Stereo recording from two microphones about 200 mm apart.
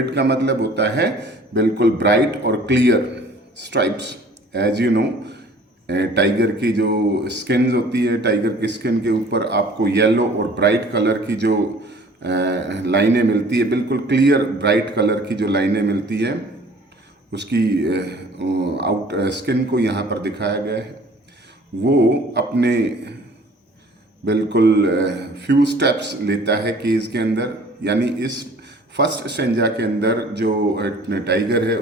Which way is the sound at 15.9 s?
55° right (ahead or behind).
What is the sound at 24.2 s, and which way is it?
A man's voice, 55° right (ahead or behind).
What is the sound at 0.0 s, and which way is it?
Speech, 60° right (ahead or behind).